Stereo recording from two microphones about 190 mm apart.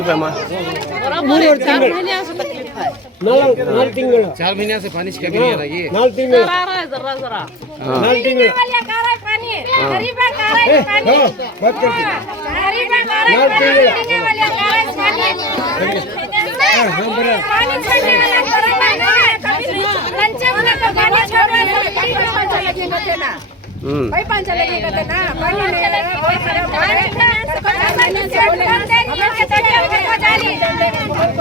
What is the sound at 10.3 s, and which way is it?
Speech, 55° left (ahead or behind).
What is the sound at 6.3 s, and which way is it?
Speech, centre (ahead or behind).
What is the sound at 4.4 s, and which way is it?
Speech, 50° right (ahead or behind).